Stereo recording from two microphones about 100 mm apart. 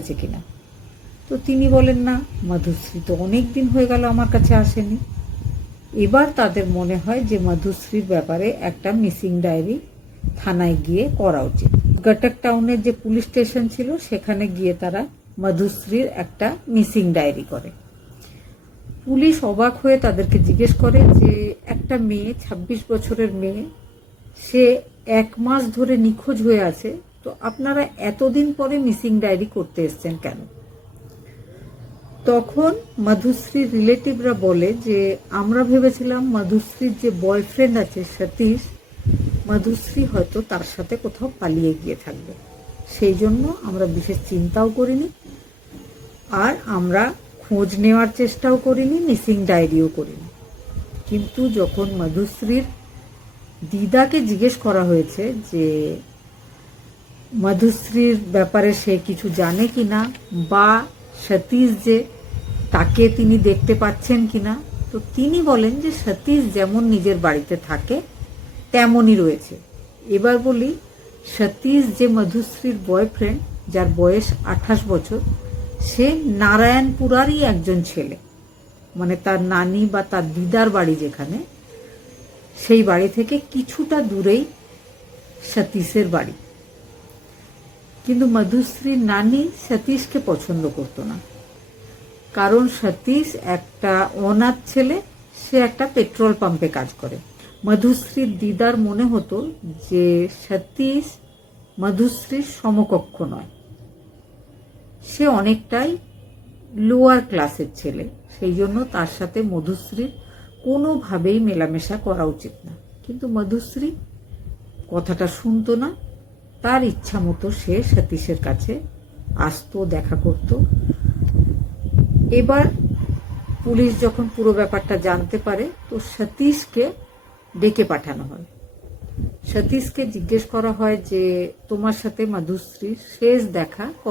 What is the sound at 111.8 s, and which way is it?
Speech, 20° right (ahead or behind).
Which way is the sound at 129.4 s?
25° right (ahead or behind).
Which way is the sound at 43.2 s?
15° right (ahead or behind).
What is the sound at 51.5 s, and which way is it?
Speech, 20° right (ahead or behind).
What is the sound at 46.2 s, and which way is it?
A woman's voice, 20° right (ahead or behind).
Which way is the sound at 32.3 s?
25° right (ahead or behind).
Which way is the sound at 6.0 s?
25° right (ahead or behind).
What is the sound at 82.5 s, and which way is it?
A woman's voice, 20° right (ahead or behind).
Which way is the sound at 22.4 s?
20° right (ahead or behind).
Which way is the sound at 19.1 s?
20° right (ahead or behind).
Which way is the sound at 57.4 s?
25° right (ahead or behind).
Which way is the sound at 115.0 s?
20° right (ahead or behind).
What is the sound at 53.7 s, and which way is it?
Speech, 25° right (ahead or behind).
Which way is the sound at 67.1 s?
25° right (ahead or behind).